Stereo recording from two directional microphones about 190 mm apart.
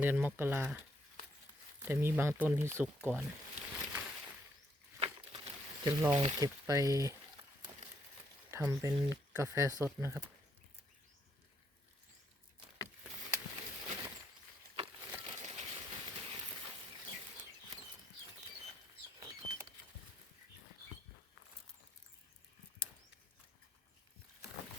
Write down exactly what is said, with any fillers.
เดือนมกราแต่มีบางต้นที่สุกก่อนจะลองเก็บไปทำเป็นกาแฟสดนะครับ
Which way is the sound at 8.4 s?
15° right (ahead or behind).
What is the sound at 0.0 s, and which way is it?
Speech, 10° right (ahead or behind).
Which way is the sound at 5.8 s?
15° right (ahead or behind).